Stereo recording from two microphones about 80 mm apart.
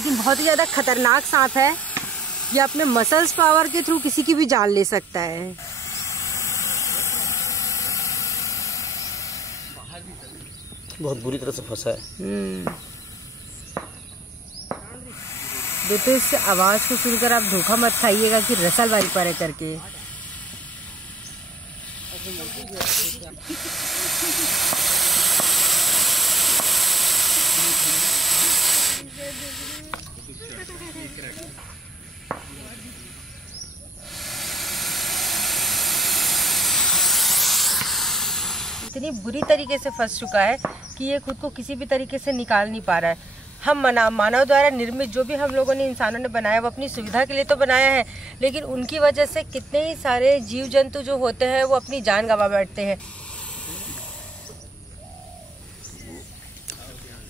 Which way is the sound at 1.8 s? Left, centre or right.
Centre.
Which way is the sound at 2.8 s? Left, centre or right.
Right.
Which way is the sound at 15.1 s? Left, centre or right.
Left.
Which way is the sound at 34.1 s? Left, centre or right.
Centre.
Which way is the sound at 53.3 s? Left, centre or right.
Centre.